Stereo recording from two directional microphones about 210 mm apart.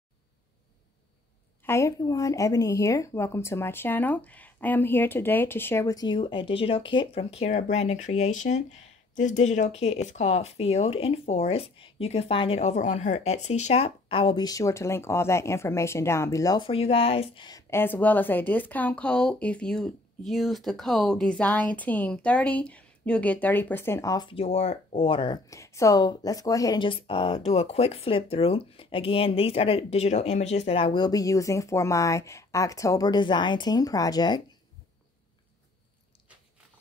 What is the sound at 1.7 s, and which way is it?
Speech, 15° left (ahead or behind).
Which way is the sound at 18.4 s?
10° left (ahead or behind).